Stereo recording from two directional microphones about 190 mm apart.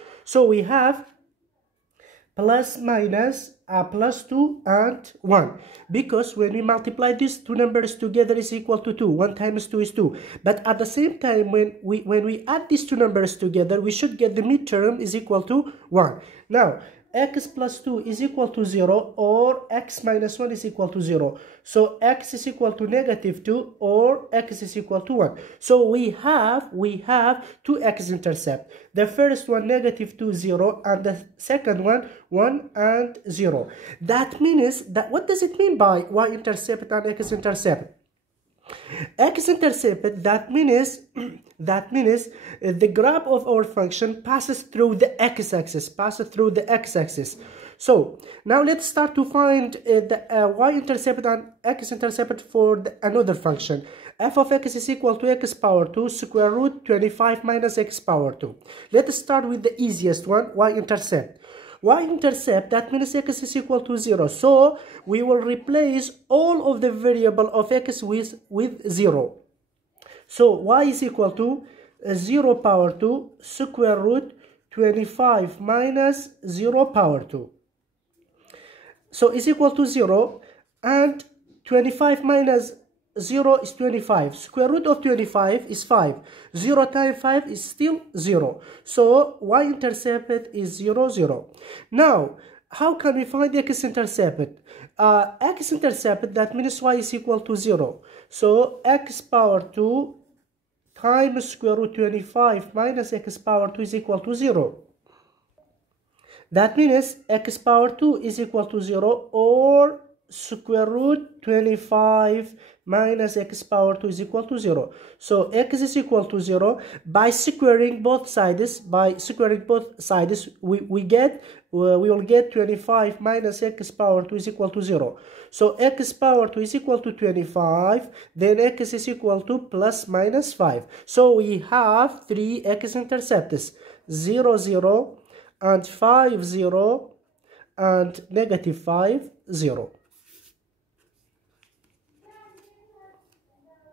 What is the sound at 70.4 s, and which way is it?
Speech, 30° right (ahead or behind).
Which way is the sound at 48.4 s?
25° right (ahead or behind).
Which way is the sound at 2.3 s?
40° right (ahead or behind).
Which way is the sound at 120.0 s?
30° right (ahead or behind).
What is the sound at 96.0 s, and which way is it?
Speech, 30° right (ahead or behind).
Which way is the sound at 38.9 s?
30° right (ahead or behind).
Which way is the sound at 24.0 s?
40° right (ahead or behind).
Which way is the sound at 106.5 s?
30° right (ahead or behind).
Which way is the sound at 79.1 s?
30° right (ahead or behind).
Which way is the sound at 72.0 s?
30° right (ahead or behind).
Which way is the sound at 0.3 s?
40° right (ahead or behind).